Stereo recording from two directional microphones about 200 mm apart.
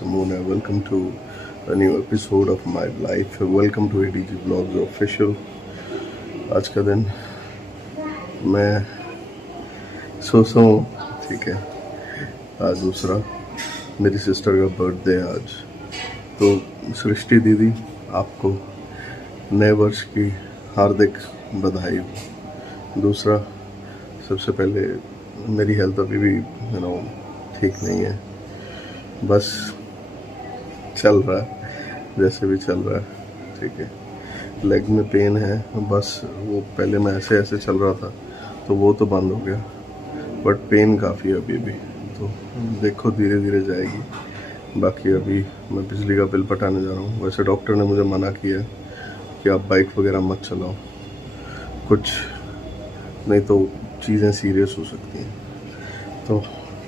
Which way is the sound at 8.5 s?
10° left (ahead or behind).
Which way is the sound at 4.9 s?
15° left (ahead or behind).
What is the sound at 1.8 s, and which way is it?
Speech, 15° left (ahead or behind).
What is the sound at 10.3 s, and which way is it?
Speech, 15° left (ahead or behind).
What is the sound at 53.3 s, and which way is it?
Speech, 15° left (ahead or behind).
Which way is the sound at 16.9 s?
15° left (ahead or behind).